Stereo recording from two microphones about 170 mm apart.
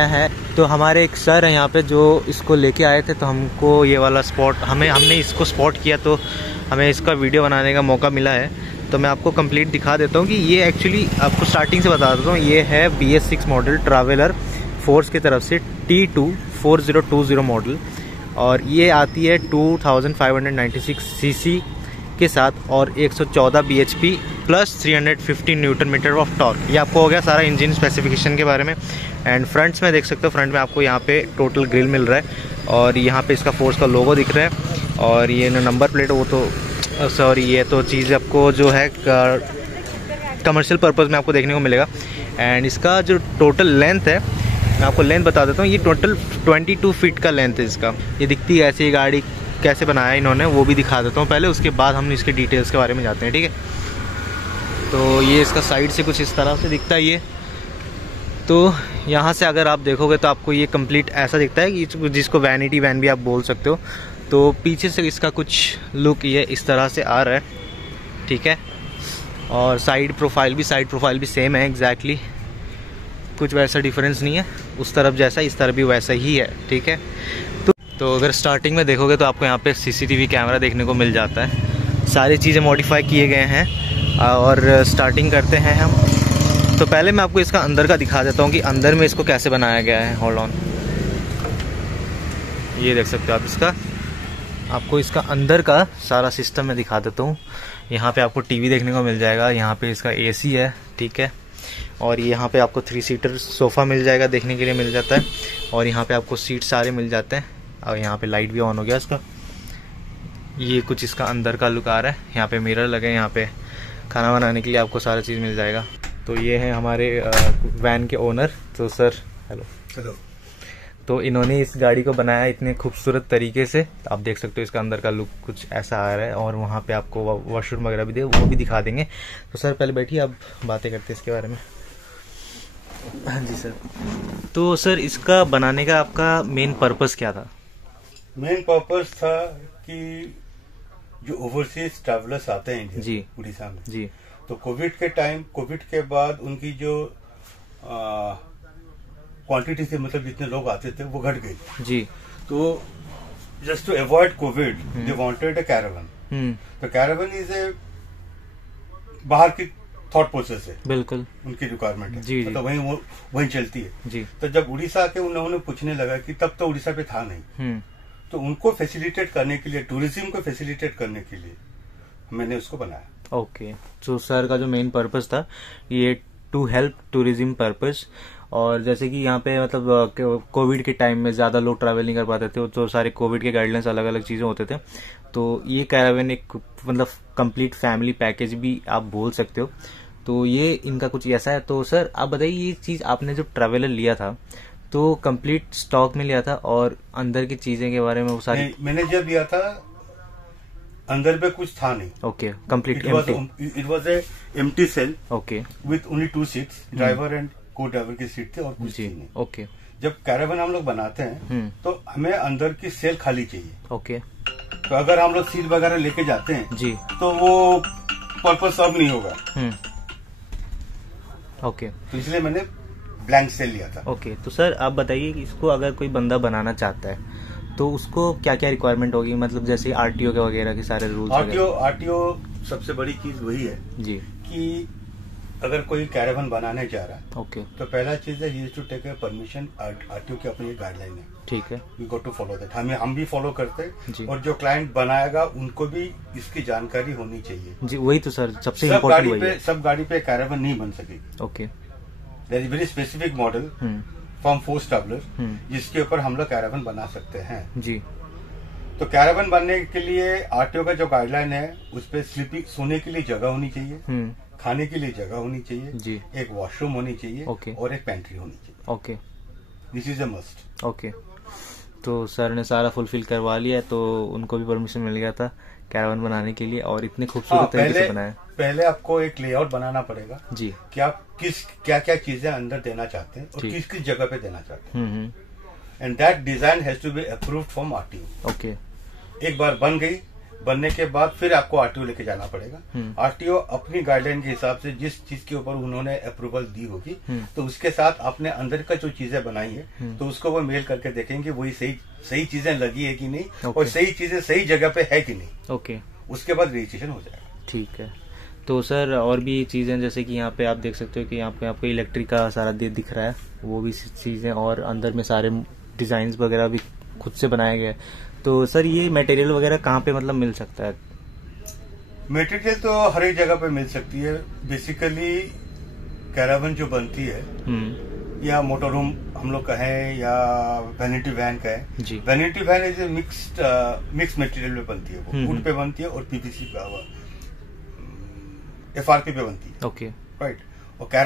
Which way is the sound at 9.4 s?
5° left (ahead or behind).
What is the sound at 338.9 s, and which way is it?
A man's voice, 5° right (ahead or behind).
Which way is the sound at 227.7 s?
15° left (ahead or behind).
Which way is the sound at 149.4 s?
Centre (ahead or behind).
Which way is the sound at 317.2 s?
30° right (ahead or behind).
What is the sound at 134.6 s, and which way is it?
Speech, 5° right (ahead or behind).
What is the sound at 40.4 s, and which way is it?
Speech, 5° right (ahead or behind).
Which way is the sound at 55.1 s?
Centre (ahead or behind).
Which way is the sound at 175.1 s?
Centre (ahead or behind).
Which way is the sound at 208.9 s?
5° left (ahead or behind).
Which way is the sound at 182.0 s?
20° left (ahead or behind).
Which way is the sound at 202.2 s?
15° left (ahead or behind).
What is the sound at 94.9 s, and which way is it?
Speech, 30° right (ahead or behind).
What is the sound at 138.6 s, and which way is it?
Speech, centre (ahead or behind).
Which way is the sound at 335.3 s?
Centre (ahead or behind).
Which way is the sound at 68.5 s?
5° right (ahead or behind).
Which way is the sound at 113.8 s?
10° right (ahead or behind).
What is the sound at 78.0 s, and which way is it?
Speech, 5° left (ahead or behind).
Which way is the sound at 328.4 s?
10° right (ahead or behind).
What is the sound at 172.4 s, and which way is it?
Speech, centre (ahead or behind).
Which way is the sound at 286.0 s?
5° right (ahead or behind).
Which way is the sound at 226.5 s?
15° left (ahead or behind).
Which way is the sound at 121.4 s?
20° right (ahead or behind).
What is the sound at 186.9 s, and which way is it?
Speech, 15° left (ahead or behind).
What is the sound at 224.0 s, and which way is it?
Speech, 5° left (ahead or behind).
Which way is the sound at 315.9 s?
15° right (ahead or behind).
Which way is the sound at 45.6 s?
5° right (ahead or behind).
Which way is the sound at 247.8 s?
20° left (ahead or behind).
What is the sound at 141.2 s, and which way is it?
Speech, centre (ahead or behind).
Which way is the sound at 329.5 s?
5° right (ahead or behind).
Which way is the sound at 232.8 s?
5° right (ahead or behind).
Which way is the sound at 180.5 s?
10° left (ahead or behind).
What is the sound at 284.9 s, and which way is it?
Speech, 25° left (ahead or behind).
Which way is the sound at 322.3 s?
5° right (ahead or behind).